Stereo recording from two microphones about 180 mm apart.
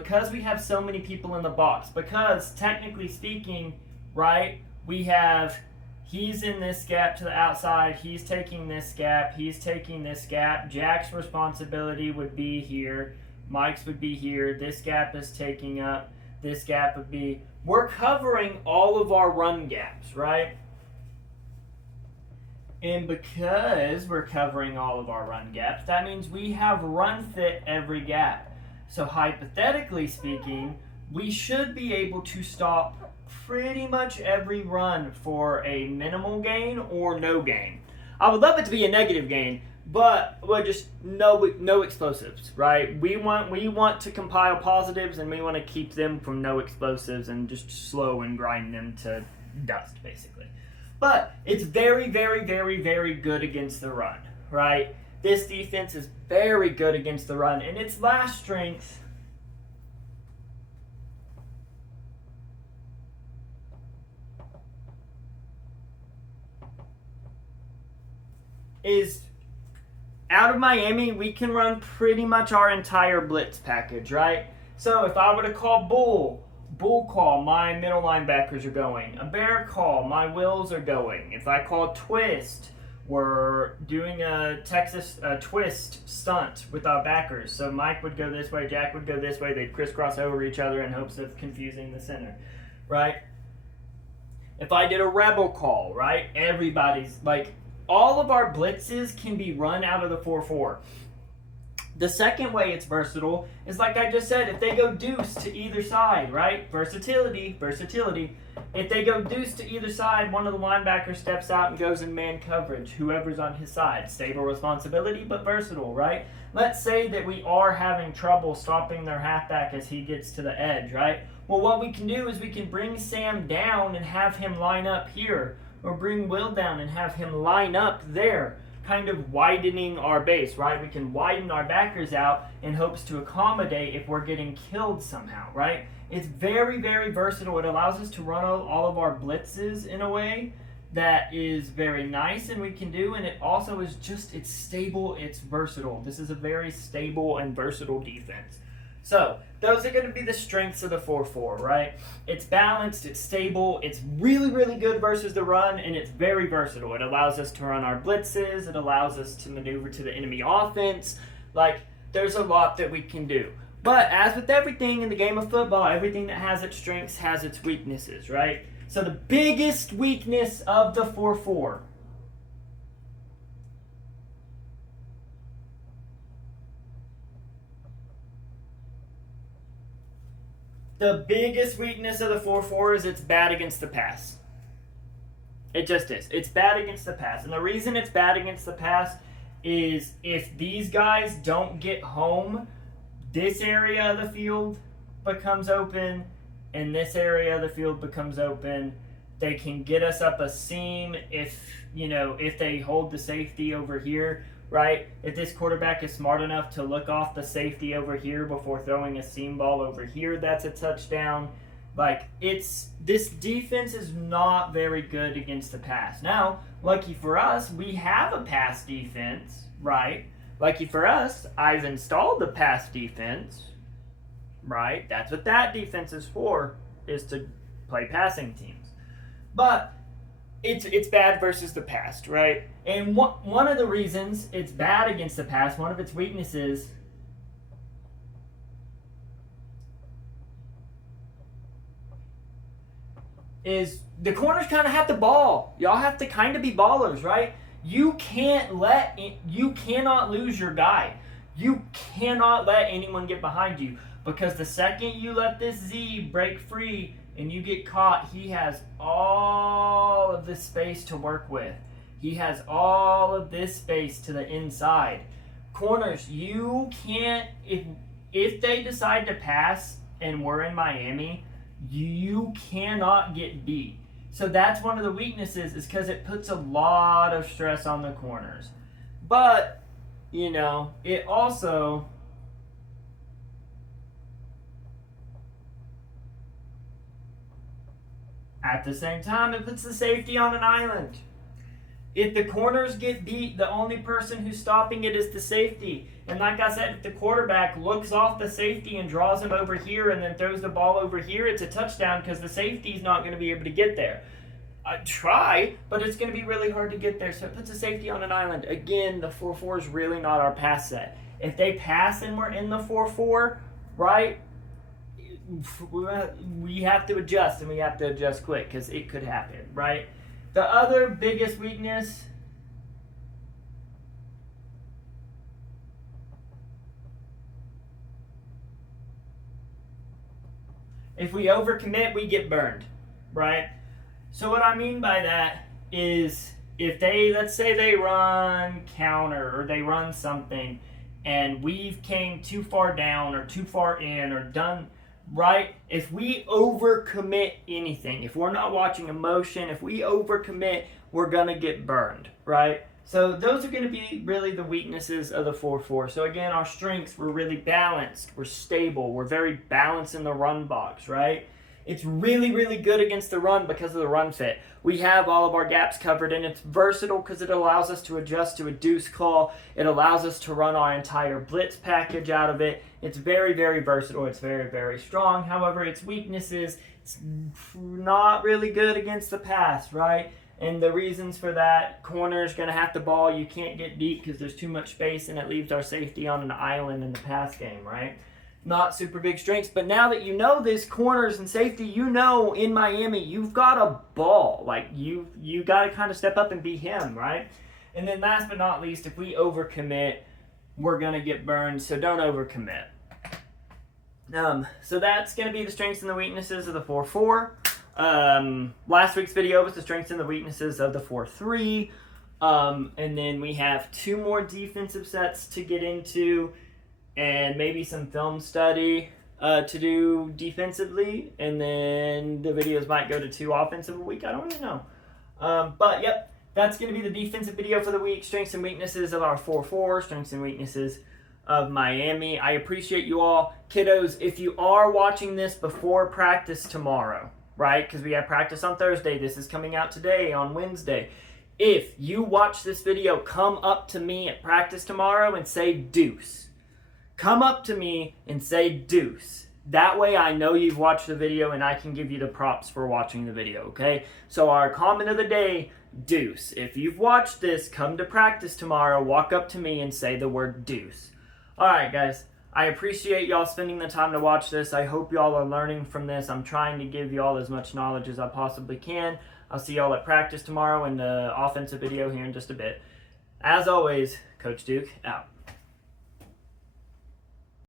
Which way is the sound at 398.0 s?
40° right (ahead or behind).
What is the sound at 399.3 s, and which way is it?
Speech, 25° right (ahead or behind).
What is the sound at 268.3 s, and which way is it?
Speech, 25° right (ahead or behind).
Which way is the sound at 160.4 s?
35° right (ahead or behind).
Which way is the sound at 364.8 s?
25° right (ahead or behind).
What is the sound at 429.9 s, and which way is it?
Speech, 20° right (ahead or behind).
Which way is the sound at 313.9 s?
15° right (ahead or behind).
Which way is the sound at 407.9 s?
30° right (ahead or behind).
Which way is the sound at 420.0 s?
15° right (ahead or behind).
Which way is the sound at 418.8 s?
25° right (ahead or behind).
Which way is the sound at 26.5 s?
30° right (ahead or behind).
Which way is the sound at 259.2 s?
25° right (ahead or behind).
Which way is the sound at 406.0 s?
5° left (ahead or behind).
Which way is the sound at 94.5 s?
35° right (ahead or behind).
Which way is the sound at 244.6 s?
40° right (ahead or behind).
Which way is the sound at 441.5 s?
5° right (ahead or behind).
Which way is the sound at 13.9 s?
25° right (ahead or behind).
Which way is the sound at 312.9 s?
35° right (ahead or behind).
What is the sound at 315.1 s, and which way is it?
Speech, 25° right (ahead or behind).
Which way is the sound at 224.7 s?
15° right (ahead or behind).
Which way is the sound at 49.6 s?
25° right (ahead or behind).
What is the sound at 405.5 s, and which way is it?
Speech, centre (ahead or behind).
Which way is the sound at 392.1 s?
15° right (ahead or behind).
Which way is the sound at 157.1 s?
40° right (ahead or behind).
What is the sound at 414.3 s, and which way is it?
Speech, 25° right (ahead or behind).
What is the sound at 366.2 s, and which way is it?
Speech, 10° right (ahead or behind).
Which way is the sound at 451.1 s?
Centre (ahead or behind).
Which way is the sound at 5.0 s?
30° right (ahead or behind).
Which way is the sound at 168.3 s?
30° right (ahead or behind).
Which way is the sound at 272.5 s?
25° right (ahead or behind).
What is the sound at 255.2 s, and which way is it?
Speech, 25° right (ahead or behind).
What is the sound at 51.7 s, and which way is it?
Speech, 45° right (ahead or behind).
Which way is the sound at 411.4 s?
25° right (ahead or behind).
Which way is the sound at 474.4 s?
20° right (ahead or behind).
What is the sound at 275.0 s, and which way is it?
Speech, 25° right (ahead or behind).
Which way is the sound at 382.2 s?
15° right (ahead or behind).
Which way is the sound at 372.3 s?
5° right (ahead or behind).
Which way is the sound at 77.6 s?
35° right (ahead or behind).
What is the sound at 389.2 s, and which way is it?
Speech, 35° right (ahead or behind).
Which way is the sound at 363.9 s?
10° right (ahead or behind).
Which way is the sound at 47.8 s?
30° right (ahead or behind).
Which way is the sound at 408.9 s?
15° right (ahead or behind).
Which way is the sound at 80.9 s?
35° right (ahead or behind).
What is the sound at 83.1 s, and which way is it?
Speech, 25° right (ahead or behind).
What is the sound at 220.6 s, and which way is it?
Speech, 30° right (ahead or behind).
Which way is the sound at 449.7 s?
15° right (ahead or behind).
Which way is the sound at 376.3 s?
35° right (ahead or behind).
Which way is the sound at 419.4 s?
40° right (ahead or behind).